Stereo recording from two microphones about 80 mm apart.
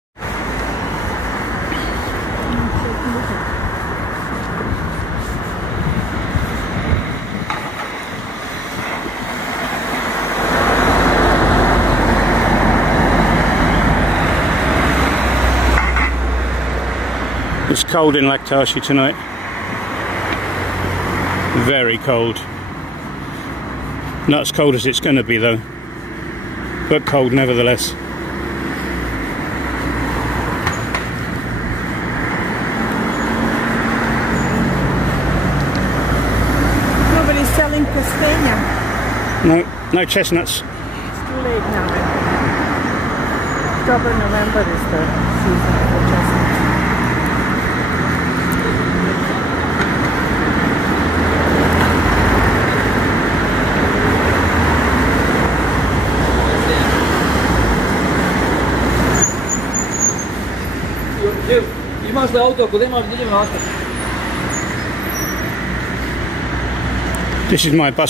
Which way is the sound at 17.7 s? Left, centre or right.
Left.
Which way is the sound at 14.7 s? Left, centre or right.
Centre.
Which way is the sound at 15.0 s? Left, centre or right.
Centre.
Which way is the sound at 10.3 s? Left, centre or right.
Left.